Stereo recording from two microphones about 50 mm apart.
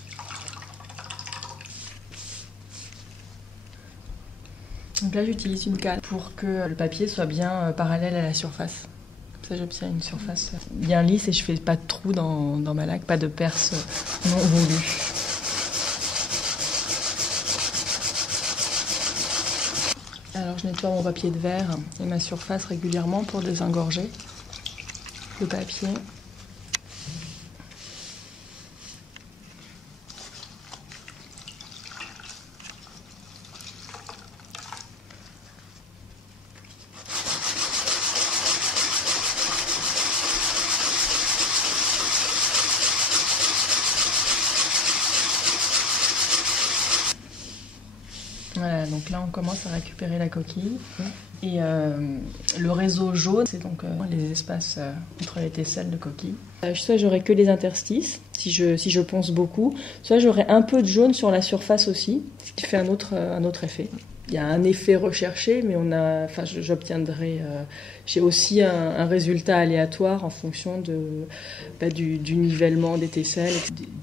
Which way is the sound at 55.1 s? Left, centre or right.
Centre.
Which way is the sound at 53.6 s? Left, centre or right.
Centre.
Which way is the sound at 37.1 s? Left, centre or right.
Right.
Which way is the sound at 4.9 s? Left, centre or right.
Right.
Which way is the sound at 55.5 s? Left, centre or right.
Right.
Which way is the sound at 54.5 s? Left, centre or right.
Right.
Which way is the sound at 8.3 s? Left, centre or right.
Right.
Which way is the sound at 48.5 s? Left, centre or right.
Right.